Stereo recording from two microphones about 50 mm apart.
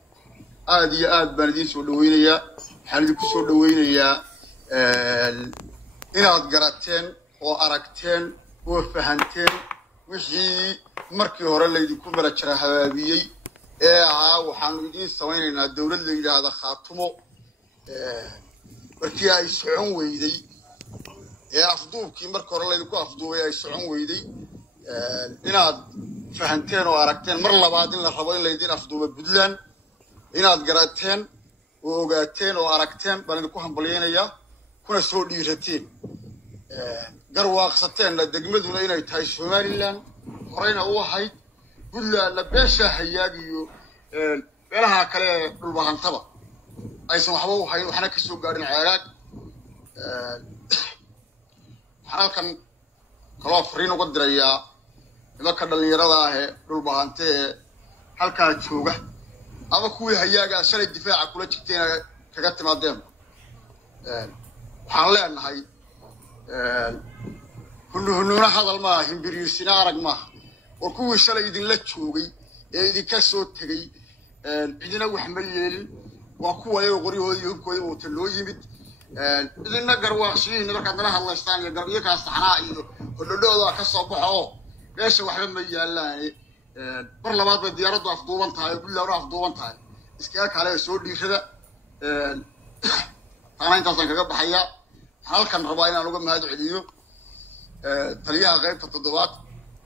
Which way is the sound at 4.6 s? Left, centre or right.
Right.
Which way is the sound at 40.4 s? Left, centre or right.
Left.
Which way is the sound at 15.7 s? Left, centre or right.
Right.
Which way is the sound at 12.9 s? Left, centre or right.
Left.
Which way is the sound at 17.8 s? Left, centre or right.
Centre.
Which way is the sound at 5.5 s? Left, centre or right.
Left.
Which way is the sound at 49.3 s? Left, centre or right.
Left.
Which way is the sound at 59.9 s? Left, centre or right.
Left.